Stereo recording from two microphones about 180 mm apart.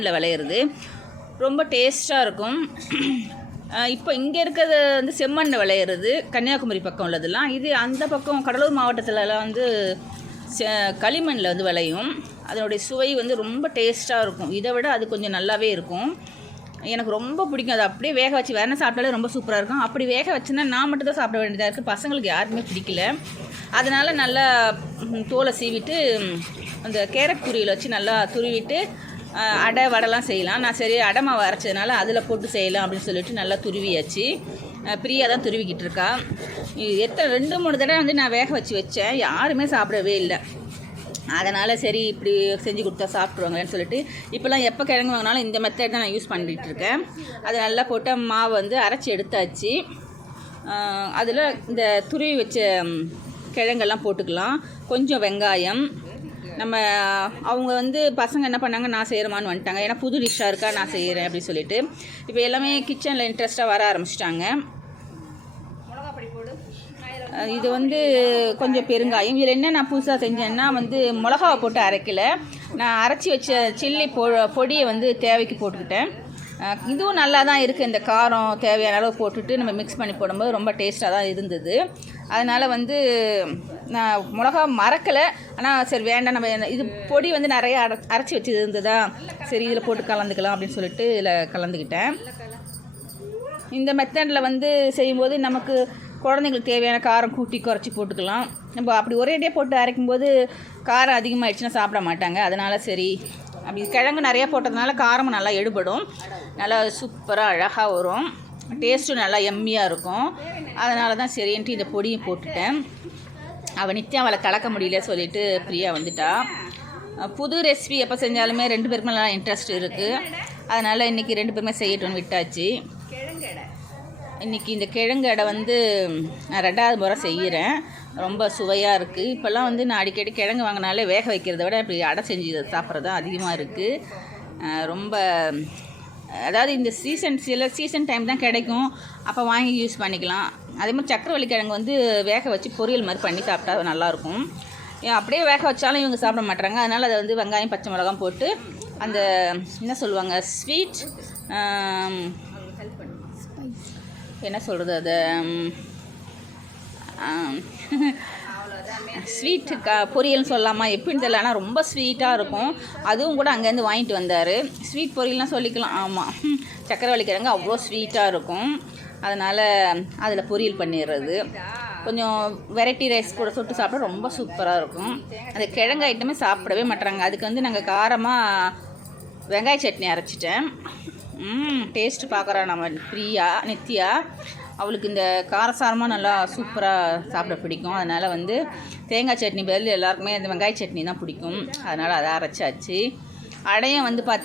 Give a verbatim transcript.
இல்லை விளையிறது. ரொம்ப டேஸ்ட்டாக இருக்கும். இப்போ இங்கே இருக்கிறது வந்து செம்மண்ணில் விளையிறது, கன்னியாகுமரி பக்கம் உள்ளதெல்லாம். இது அந்த பக்கம் கடலூர் மாவட்டத்திலலாம் வந்து களிமண்ணில் வந்து விளையும். அதனுடைய சுவை வந்து ரொம்ப டேஸ்ட்டாக இருக்கும். இதை விட அது கொஞ்சம் நல்லாவே இருக்கும். எனக்கு ரொம்ப பிடிக்கும். அது அப்படியே வேக வச்சு வேணா சாப்பிட்டாலே ரொம்ப சூப்பராக இருக்கும். அப்படி வேக வச்சுன்னா நான் மட்டும் தான் சாப்பிட வேண்டியதாக இருக்குது. பசங்களுக்கு யாருக்குமே பிடிக்கல. அதனால் நல்லா தோலை சீவிட்டு அந்த கேரட் துருவியில் வச்சு நல்லா துருவிட்டு அடை வடைலாம் செய்யலாம். நான் சரி அடை மாவு அரைச்சதுனால அதில் போட்டு செய்யலாம் அப்படின்னு சொல்லிட்டு நல்லா துருவியாச்சு. பிரியா தான் துருவிக்கிட்டு இருக்கா. எத்தனை ரெண்டு மூணு தடவை வந்து நான் வேக வச்சு வச்சேன், யாருமே சாப்பிடவே இல்லை. அதனால் சரி இப்படி செஞ்சு கொடுத்தா சாப்பிட்ருவாங்களேன்னு சொல்லிட்டு இப்போலாம் எப்போ கிழங்கு வாங்கினாலும் இந்த மெத்தட் தான் நான் யூஸ் பண்ணிகிட்ருக்கேன். அது நல்லா போட்டு மாவு வந்து அரைச்சி எடுத்தாச்சு. அதில் இந்த துருவி வச்ச கிழங்கெல்லாம் போட்டுக்கலாம். கொஞ்சம் வெங்காயம். நம்ம அவங்க வந்து பசங்க என்ன பண்ணாங்க, நான் செய்கிறமான்னு வந்துட்டாங்க. ஏன்னா புது டிஷ்ஷாக இருக்கா, நான் செய்கிறேன் அப்படின்னு சொல்லிட்டு இப்போ எல்லாமே கிச்சனில் இன்ட்ரெஸ்ட்டாக வர ஆரம்பிச்சிட்டாங்க. இது வந்து கொஞ்சம் பெருங்காயம். இதில் என்ன நான் புதுசாக செஞ்சேன்னா வந்து மிளகாவை போட்டு அரைக்கலை, நான் அரைச்சி வச்ச சில்லி பொ பொடியை வந்து தேவைக்கு போட்டுக்கிட்டேன். இதுவும் நல்லா தான் இருக்குது. இந்த காரம் தேவையான அளவு போட்டுட்டு நம்ம மிக்ஸ் பண்ணி போடும்போது ரொம்ப டேஸ்ட்டாக தான் இருந்தது. அதனால் வந்து நான் மிளகா மறக்கலை. ஆனால் சரி வேண்டாம், நம்ம இது பொடி வந்து நிறைய அரை அரைச்சி வச்சு இருந்ததா, சரி இதில் போட்டு கலந்துக்கலாம் அப்படின்னு சொல்லிட்டு இதில் கலந்துக்கிட்டேன். இந்த மெத்தடில் வந்து செய்யும்போது நமக்கு குழந்தைங்களுக்கு தேவையான காரம் கூட்டி குறைச்சி போட்டுக்கலாம். நம்ம அப்படி ஒரேடியாக போட்டு அரைக்கும்போது காரம் அதிகமாகிடுச்சுன்னா சாப்பிட மாட்டாங்க. அதனால் சரி அப்படி கிழங்கு நிறையா போட்டதுனால காரமும் நல்லா எடுபடும், நல்லா சூப்பராக அழகாக வரும், டேஸ்ட்டும் நல்லா எம்மியாக இருக்கும். அதனால தான் சரின்ட்டு இந்த பொடியும் போட்டுட்டேன். அவள் நித்தியம் அவளை கலக்க முடியல சொல்லிவிட்டு பிரியா வந்துட்டா. புது ரெசிபி எப்போ செஞ்சாலுமே ரெண்டு பேருக்குமே நல்லா இன்ட்ரெஸ்ட் இருக்குது. அதனால் இன்றைக்கி ரெண்டு பேருமே செய்யட்டும்னு விட்டாச்சு. இன்றைக்கி இந்த கிழங்கு அடை வந்து நான் ரெண்டாவது முறை செய்கிறேன். ரொம்ப சுவையாக இருக்குது. இப்போல்லாம் வந்து நான் அடிக்கடி கிழங்கு வாங்கினாலே வேக வைக்கிறத விட இப்படி அடை செஞ்சு சாப்பிட்றது தான் அதிகமாக இருக்குது. ரொம்ப அதாவது இந்த சீசன் சில சீசன் டைம் தான் கிடைக்கும், அப்போ வாங்கி யூஸ் பண்ணிக்கலாம். அதே மாதிரி சக்கரவள்ளி கிழங்கு வந்து வேக வச்சு பொரியல் மாதிரி பண்ணி சாப்பிட்டா நல்லாயிருக்கும். அப்படியே வேக வச்சாலும் இவங்க சாப்பிட மாட்டாங்க. அதனால் அதை வந்து வெங்காயம் பச்சை மிளகாய் போட்டு அந்த என்ன சொல்லுவாங்க ஸ்வீட் என்ன சொல்கிறது அதை ஸ்வீட்டு க பொரியல்னு சொல்லலாமா எப்படின்னு தெரியல, ஆனால் ரொம்ப ஸ்வீட்டாக இருக்கும். அதுவும் கூட அங்கேருந்து வாங்கிட்டு வந்தார். ஸ்வீட் பொரியல்னால் சொல்லிக்கலாம். ஆமாம், சக்கரவள்ளி கிழங்கு அவ்வளோ ஸ்வீட்டாக இருக்கும். அதனால் அதில் பொரியல் பண்ணிடுறது. கொஞ்சம் வெரைட்டி ரைஸ் கூட சுட்டு சாப்பிட ரொம்ப சூப்பராக இருக்கும். அந்த கிழங்கு ஐட்டமே சாப்பிடவே மாட்டுறாங்க. அதுக்கு வந்து நாங்கள் காரமாக வெங்காய சட்னி அரைச்சிட்டேன். டேஸ்ட்டு பார்க்குறா நம்ம பிரியா நித்யா. அவளுக்கு இந்த காரசாரமாக நல்லா சூப்பராக சாப்பிட பிடிக்கும். அதனால் வந்து தேங்காய் சட்னி பதில் எல்லாருக்குமே இந்த வெங்காய சட்னி தான் பிடிக்கும். அதனால் அதை அரைச்சாச்சு. அடையும் வந்து பார்த்து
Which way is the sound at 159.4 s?
5° right (ahead or behind).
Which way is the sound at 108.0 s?
Centre (ahead or behind).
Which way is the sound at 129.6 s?
Centre (ahead or behind).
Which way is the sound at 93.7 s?
10° right (ahead or behind).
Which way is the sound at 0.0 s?
Centre (ahead or behind).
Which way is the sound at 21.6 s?
Centre (ahead or behind).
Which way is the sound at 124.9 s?
Centre (ahead or behind).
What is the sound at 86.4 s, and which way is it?
A woman's voice, centre (ahead or behind).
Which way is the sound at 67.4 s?
5° right (ahead or behind).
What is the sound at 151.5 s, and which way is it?
Speech, 5° right (ahead or behind).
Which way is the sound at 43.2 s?
5° right (ahead or behind).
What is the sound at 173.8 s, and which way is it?
A woman's voice, 5° right (ahead or behind).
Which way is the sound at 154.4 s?
5° right (ahead or behind).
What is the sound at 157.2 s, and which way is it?
A woman's voice, 5° right (ahead or behind).